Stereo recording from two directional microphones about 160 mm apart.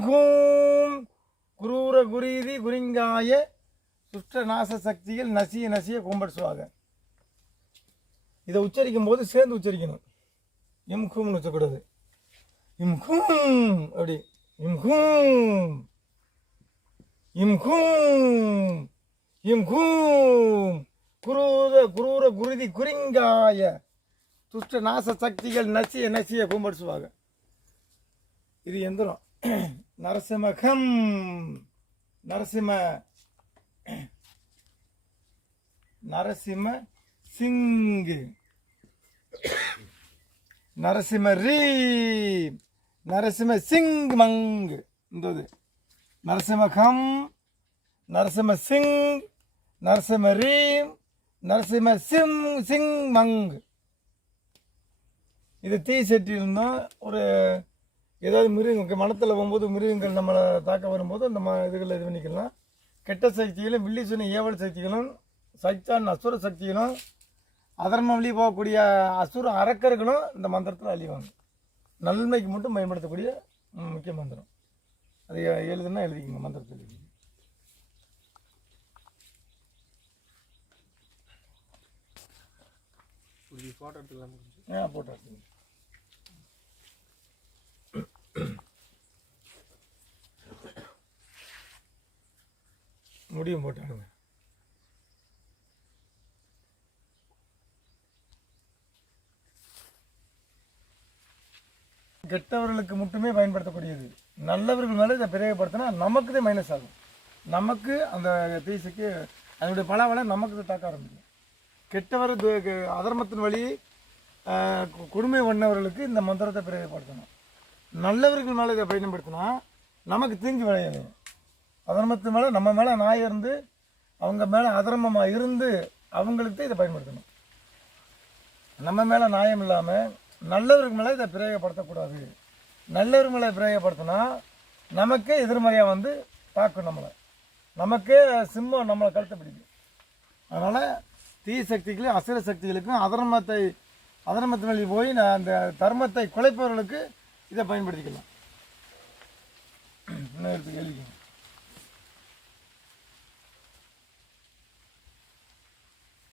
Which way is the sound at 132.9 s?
10° right (ahead or behind).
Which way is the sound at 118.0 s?
10° right (ahead or behind).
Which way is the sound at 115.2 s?
10° right (ahead or behind).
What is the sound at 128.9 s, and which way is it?
Speech, 10° right (ahead or behind).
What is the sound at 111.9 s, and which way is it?
Speech, 10° left (ahead or behind).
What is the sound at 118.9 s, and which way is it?
Speech, 10° right (ahead or behind).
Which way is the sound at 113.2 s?
5° right (ahead or behind).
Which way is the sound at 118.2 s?
15° left (ahead or behind).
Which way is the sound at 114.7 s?
15° left (ahead or behind).